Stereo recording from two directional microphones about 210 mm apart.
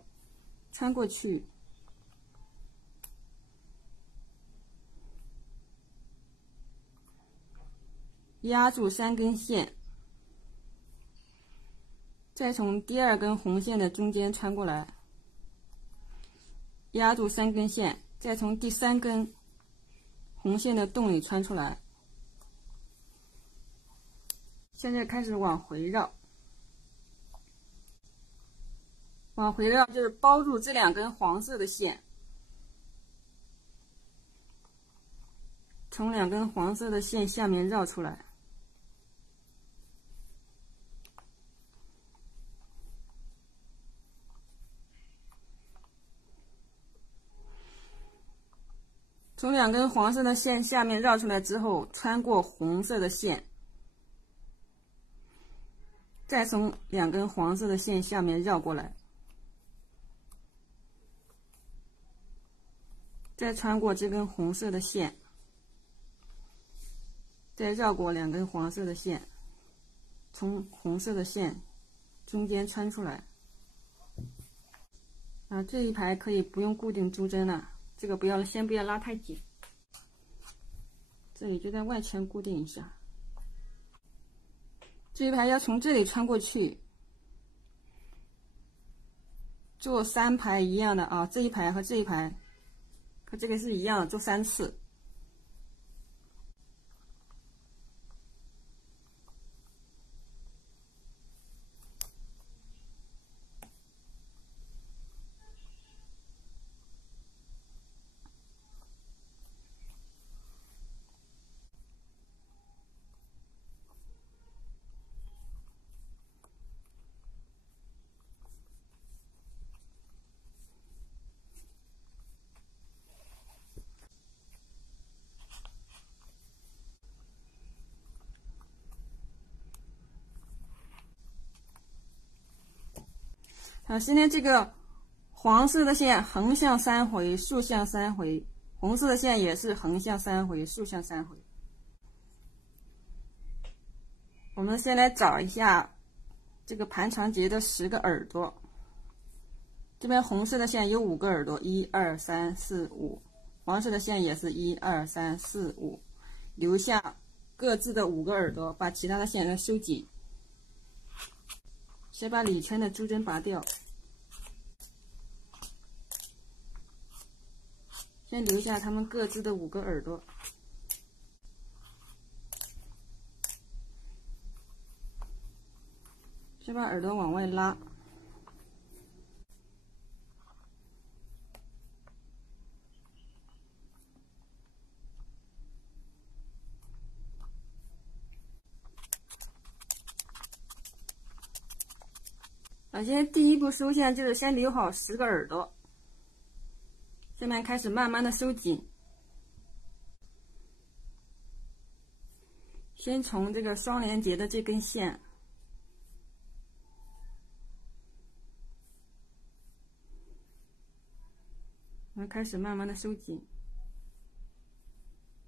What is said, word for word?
穿过去，压住三根线，再从第二根红线的中间穿过来，压住三根线，再从第三根红线的洞里穿出来。现在开始往回绕，往回绕就是包住这两根黄色的线，从两根黄色的线下面绕出来。从两根黄色的线下面绕出来之后，穿过红色的线，再从两根黄色的线下面绕过来，再穿过这根红色的线，再绕过两根黄色的线，从红色的线中间穿出来。啊，这一排可以不用固定珠针了。这个不要，先不要拉太紧，这里就在外圈固定一下。这一排要从这里穿过去，做三排一样的啊，这一排和这一排和这个是一样的，做三次。好，现在这个黄色的线横向三回，竖向三回，红色的线也是横向三回，竖向三回。我们先来找一下这个盘长结的十个耳朵。这边红色的线有五个耳朵，一二三四五，黄色的线也是一二三四五，留下各自的五个耳朵，把其他的线都收紧。先把里圈的珠针拔掉，先留下它们各自的五个耳朵。先把耳朵往外拉，啊，现在第一步收线就是先留好十个耳朵，下面开始慢慢的收紧，先从这个双连结的这根线，然后开始慢慢的收紧。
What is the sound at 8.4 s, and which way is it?
A woman's voice, 20° right (ahead or behind).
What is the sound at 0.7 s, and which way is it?
A woman's voice, 15° right (ahead or behind).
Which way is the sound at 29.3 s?
15° right (ahead or behind).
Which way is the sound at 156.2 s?
15° right (ahead or behind).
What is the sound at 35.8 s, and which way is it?
Speech, 10° right (ahead or behind).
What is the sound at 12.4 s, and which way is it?
A woman's voice, 20° right (ahead or behind).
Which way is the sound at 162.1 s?
20° right (ahead or behind).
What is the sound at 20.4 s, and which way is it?
A woman's voice, 25° right (ahead or behind).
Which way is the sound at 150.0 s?
20° right (ahead or behind).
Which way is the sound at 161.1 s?
5° right (ahead or behind).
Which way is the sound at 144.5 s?
15° right (ahead or behind).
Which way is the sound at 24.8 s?
15° right (ahead or behind).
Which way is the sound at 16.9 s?
20° right (ahead or behind).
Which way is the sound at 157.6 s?
15° right (ahead or behind).